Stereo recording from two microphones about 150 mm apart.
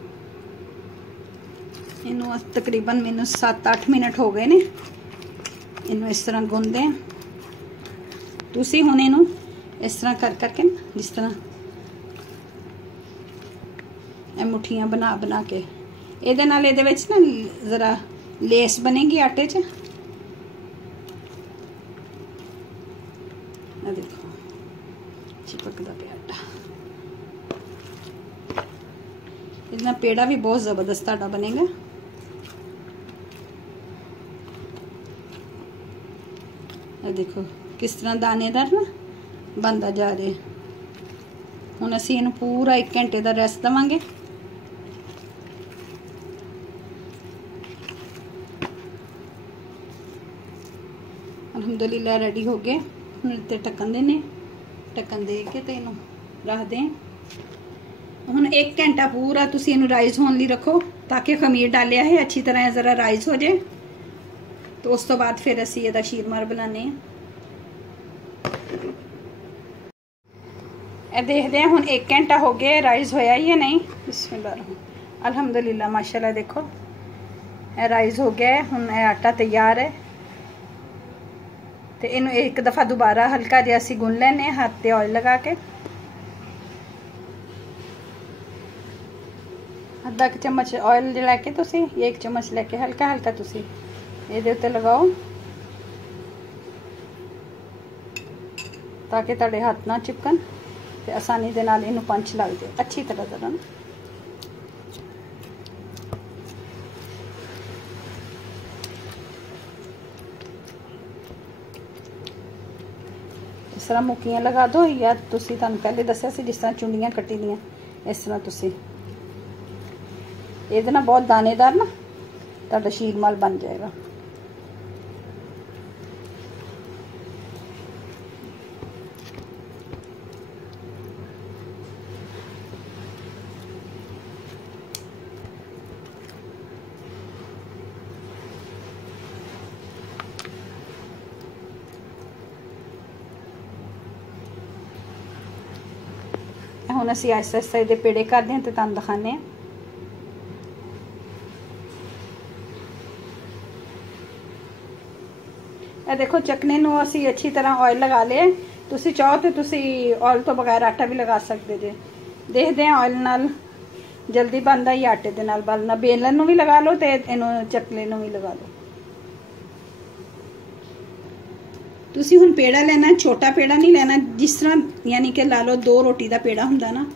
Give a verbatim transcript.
इनू तकरीबन मैनू सत्त अठ मिनट हो गए ने। इनू इस तरह गुंदे हैं। तुसी हुण इनू इस तरह कर करके जिस तरह ये मुठियां बना बना के इहदे नाल इहदे विच ना जरा लेस बनेगी आटे च। देखो चिपकदा पिया आटा। इतना पेड़ा भी बहुत जबरदस्त आटा बनेगा। देखो किस तरह दानेदार ना बनता जा रहे। हुण असीं इहनूं पूरा एक घंटे का रेस्ट देवांगे। अलहमदुलिल्लाह रेडी हो गए। हुण इत्ते ढक्कन देने, ढक्कन दे के ते इहनूं रख दें। हुण एक घंटा पूरा तुसीं इहनूं राइज होने लई रखो ताकि खमीर डालिया है अच्छी तरह जरा राइज हो जाए। तो उस तो बाद फिर असीं इहदा शीरमार बनाने। ए देखते हैं हुण एक घंटा हो गया राइज होया या नहीं। बिस्मिल्लाह अल्हम्दुलिल्लाह माशाल्लाह देखो ए राइज हो गया है। हुण ए आटा तैयार है। तो इनू एक दफ़ा दोबारा हल्का जिहा असीं गुन लैने हाथ ते ऑयल लगा के। अद्धा एक चम्मच ऑयल लैके तुसीं एक चम्मच लैके हल्का हल्का तुसीं इहदे उत्ते लगाओ ताकि तुहाडे हाथ ना चिपकन ते आसानी दे नाल इनू पंच लग जाए अच्छी तरह तरह। इस तरह मुक्कियां लगा दो या तुसीं तुहानूं पहले दस्सिया सी जिस तरह चुंडियां कट्टी दियां इस तरह तुसीं इहदे नाल बहुत दानेदार ना तुहाडा शीरमाल बन जाएगा। हुण असीं आहिस्ता आहिस्ता इहदे पेड़े करदे हां ते तुहानूं दिखाने। ए देखो चकने नूं असीं अच्छी तरह ऑयल लगा लिया। तुसीं चाहो तो तुसीं ऑयल तो बगैर आटा भी लगा सकते जे। देखते हैं ऑयल नाल जल्दी बनदा या आटे दे नाल बनदा। बेलन नूं भी लगा लो ते इहनूं चकले नूं भी लगा लो। तुसीं हुण पेड़ा लेना छोटा पेड़ा नहीं लेना जिस तरह यानी कि ला लो दो रोटी का पेड़ा हुंदा ना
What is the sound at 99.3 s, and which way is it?
A woman's voice, 20° right (ahead or behind).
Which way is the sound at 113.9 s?
20° right (ahead or behind).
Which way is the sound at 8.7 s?
50° right (ahead or behind).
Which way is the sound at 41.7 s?
45° right (ahead or behind).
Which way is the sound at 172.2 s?
50° right (ahead or behind).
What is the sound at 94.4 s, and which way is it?
A woman's voice, 20° right (ahead or behind).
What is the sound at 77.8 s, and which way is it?
A woman's voice, centre (ahead or behind).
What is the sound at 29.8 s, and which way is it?
A woman's voice, 45° right (ahead or behind).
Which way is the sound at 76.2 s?
15° left (ahead or behind).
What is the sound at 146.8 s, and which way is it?
A woman's voice, 20° right (ahead or behind).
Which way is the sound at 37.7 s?
45° right (ahead or behind).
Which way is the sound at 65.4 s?
70° right (ahead or behind).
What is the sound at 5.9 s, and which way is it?
A woman's voice, 45° right (ahead or behind).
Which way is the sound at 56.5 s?
55° right (ahead or behind).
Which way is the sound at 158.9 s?
15° right (ahead or behind).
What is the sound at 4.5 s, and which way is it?
A woman's voice, 45° right (ahead or behind).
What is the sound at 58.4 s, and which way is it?
A woman's voice, 60° right (ahead or behind).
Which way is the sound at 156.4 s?
5° right (ahead or behind).